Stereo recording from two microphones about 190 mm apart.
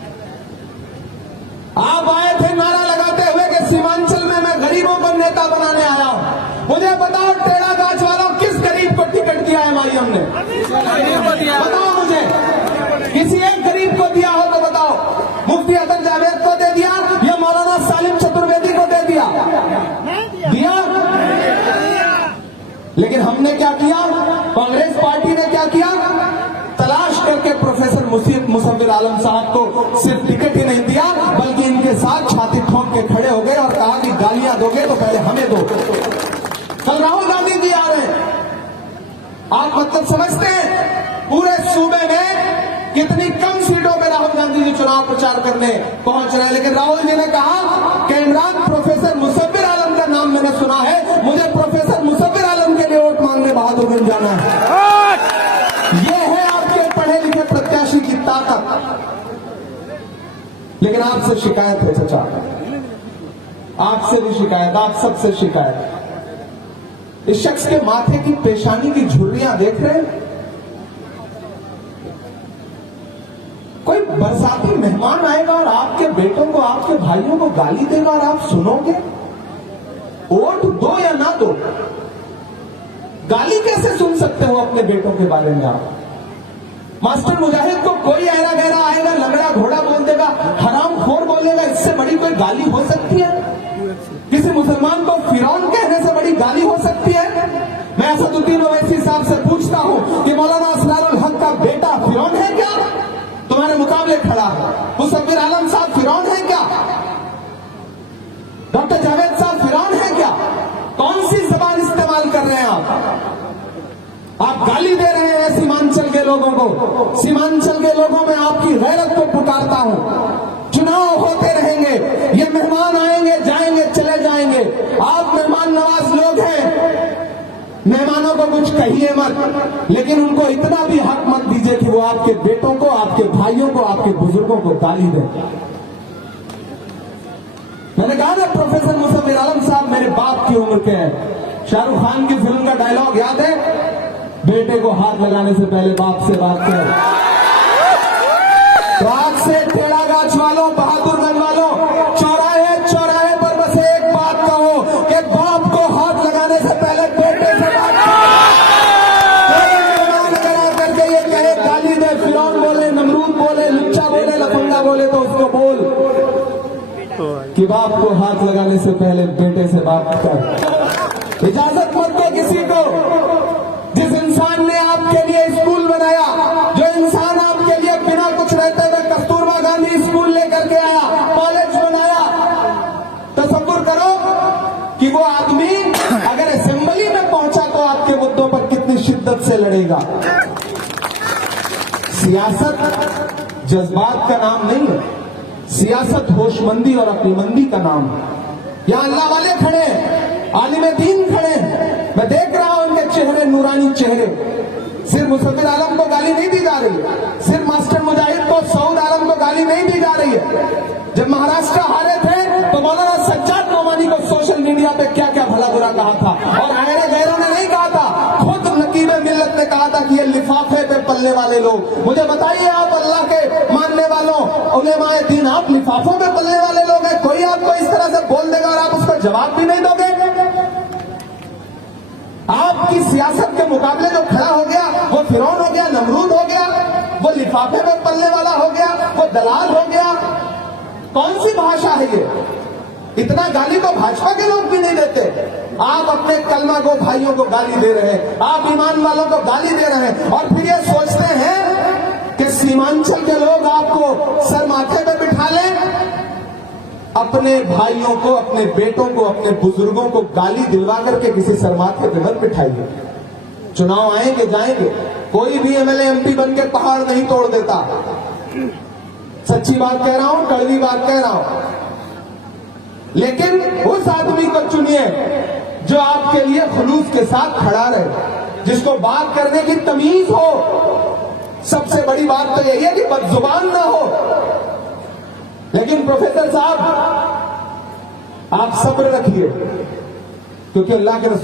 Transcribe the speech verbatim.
आप आए थे नारा लगाते हुए कि सीमांचल में मैं गरीबों को नेता बनाने आया हूं। मुझे बताओ टेढ़ा गाछ वालों, किस गरीब को टिकट दिया है एमआईएम ने? बताओ मुझे, किसी एक गरीब को दिया हो तो बताओ। मुफ्ती अतर जावेद को दे दिया या मौलाना सालिम चतुर्वेदी को दे दिया? दिया? लेकिन हमने क्या किया? कांग्रेस पार्टी ने क्या किया? तलाश करके प्रोफेसर मुसव्विर आलम साहब को सिर्फ टिकट ही नहीं दिया, बल्कि इनके साथ छाती ठोक के खड़े हो गए और कहा कि गालियां दोगे तो पहले हमें दो। कल राहुल गांधी जी आ रहे हैं। आप मतलब समझते हैं पूरे सूबे में कितनी कम सीटों पर राहुल गांधी जी चुनाव प्रचार करने पहुंच रहे हैं, लेकिन राहुल जी ने कहा कि इमरान प्रोफेसर मुसव्विर आलम का नाम मैंने सुना है, मुझे प्रोफेसर मुसव्विर आलम के लिए वोट मांगने बहादुरगंज जाना है। ये है आपके पढ़े लिखे प्रत्याशी की ताकत। लेकिन आपसे शिकायत है चाचा, आपसे भी शिकायत, आप सबसे शिकायत। इस शख्स के माथे की पेशानी की झुर्रियां देख रहे हैं? कोई बरसाती मेहमान आएगा और आपके बेटों को, आपके भाइयों को गाली देगा और आप सुनोगे? वोट दो या ना दो, गाली कैसे सुन सकते हो अपने बेटों के बारे में आप? मास्टर मुजाहिद को कोई ऐरा गहरा आएगा, लंगड़ा घोड़ा बोल देगा, हराम खोर बोलेगा, इससे बड़ी कोई गाली हो सकती है? किसी मुसलमान को फिरौन कहने से बड़ी गाली हो सकती है? मैं असदुद्दीन ओवैसी साहब से पूछता हूं कि मौलाना असरारुल हक का बेटा फिरौन है क्या? तुम्हारे मुकाबले खड़ा है। मुसव्विर आलम साहब फिरौन है क्या? डॉक्टर जावेद साहब फिरौन है क्या? कौन सी जबान इस्तेमाल कर रहे हैं आप? आप गाली दे रहे हैं सीमांचल के लोगों को। सीमांचल के लोगों में आपकी गैरत को पुकारता हूं। चुनाव होते रहेंगे, ये मेहमान आएंगे जाएंगे चले जाएंगे। आप मेहमान नवाज लोग हैं, मेहमानों को कुछ कहिए मत, लेकिन उनको इतना भी हक मत दीजिए कि वो आपके बेटों को, आपके भाइयों को, आपके बुजुर्गों को गाली दें। मैंने कहा ना प्रोफेसर मुसव्विर आलम साहब मेरे बाप की उम्र के हैं। शाहरुख खान की फिल्म का डायलॉग याद है? बेटे को हाथ लगाने से पहले बाप से बात करें। तो आज से टेढ़ा गाछ वालों, बहादुरगंज वालों, चौराहे चौराहे पर बस एक बात कहो कि बाप को हाथ लगाने से पहले बेटे से बात करो। करके ये कहे गाली दे, फिरौन बोले, नमरूद बोले, लुच्चा बोले, लफंगा बोले, तो उसको बोल कि बाप को हाथ लगाने से पहले बेटे से बात कर। इजाजत मत दो किसी को। जिस इंसान ने आपके लिए स्कूल बनाया, जो इंसान आपके लिए बिना कुछ रहते हुए कस्तूरबा गांधी स्कूल लेकर के आया, कॉलेज बनाया, तसव्वुर करो कि वो आदमी अगर असेंबली में पहुंचा तो आपके मुद्दों पर कितनी शिद्दत से लड़ेगा। सियासत जज्बात का नाम नहीं है, सियासत होशमंदी और अक्लमंदी का नाम है। यहां अल्लाह वाले खड़े हैं, आलिम दीन खड़े हैं, मैं देख रहा हूं उनके चेहरे, नूरानी चेहरे। सिर्फ मुसव्विर आलम को गाली नहीं दी जा रही है, सिर्फ मास्टर मुजाहिद को, सऊद आलम को गाली नहीं दी जा रही है। जब महाराष्ट्र हारे थे तो मौलाना सज्जाद नोमानी को सोशल मीडिया पे क्या क्या भला बुरा कहा था, और ऐरे गैरों ने नहीं कहा था, खुद नकीबे मिल्लत ने कहा था कि ये लिफाफे पे पलने वाले लोग। मुझे बताइए आप अल्लाह के मानने वालों, उलेमाए दीन, आप लिफाफों पे पलने वाले लोग हैं? कोई आपको इस तरह से बोल देगा और आप उसका जवाब भी नहीं दोगे? आपकी सियासत के मुकाबले जो खड़ा हो गया वो फिरौन हो गया, नमरूद हो गया, वो लिफाफे में पलने वाला हो गया, वो दलाल हो गया। कौन सी भाषा है ये? इतना गाली तो भाजपा के लोग भी नहीं देते। आप अपने कलमा को भाइयों को गाली दे रहे हैं, आप ईमान वालों को गाली दे रहे हैं, और फिर ये सोचते हैं कि सीमांचल के लोग आपको सर माथे पे बिठा लें। अपने भाइयों को, अपने बेटों को, अपने बुजुर्गों को गाली दिलवा करके किसी सरमाथे पे मत बिठाइए। चुनाव आएंगे जाएंगे, कोई भी एमएलए एमपी बन के पहाड़ नहीं तोड़ देता। सच्ची बात कह रहा हूं, कड़वी बात कह रहा हूं। लेकिन उस आदमी को चुनिए जो आपके लिए खुलूस के साथ खड़ा रहे, जिसको बात करने की तमीज हो। सबसे बड़ी बात तो यही है कि बदजुबान ना हो। लेकिन प्रोफेसर साहब, आप सब्र रखिए, क्योंकि अल्लाह के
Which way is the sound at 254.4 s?
20° left (ahead or behind).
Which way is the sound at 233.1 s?
20° left (ahead or behind).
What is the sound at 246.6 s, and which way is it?
A man's voice, 20° left (ahead or behind).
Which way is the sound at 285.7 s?
25° left (ahead or behind).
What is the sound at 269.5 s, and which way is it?
Speech, 25° left (ahead or behind).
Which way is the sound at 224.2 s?
20° left (ahead or behind).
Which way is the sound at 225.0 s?
20° left (ahead or behind).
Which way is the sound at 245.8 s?
20° left (ahead or behind).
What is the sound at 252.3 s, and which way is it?
Music, 20° left (ahead or behind).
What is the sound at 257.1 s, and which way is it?
A man's voice, 20° left (ahead or behind).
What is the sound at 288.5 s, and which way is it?
Speech, 20° left (ahead or behind).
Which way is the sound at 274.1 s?
25° left (ahead or behind).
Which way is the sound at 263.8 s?
20° left (ahead or behind).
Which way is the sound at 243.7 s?
25° left (ahead or behind).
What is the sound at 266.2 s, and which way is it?
A man's voice, 20° left (ahead or behind).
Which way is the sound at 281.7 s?
25° left (ahead or behind).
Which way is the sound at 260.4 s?
25° left (ahead or behind).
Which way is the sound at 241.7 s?
25° left (ahead or behind).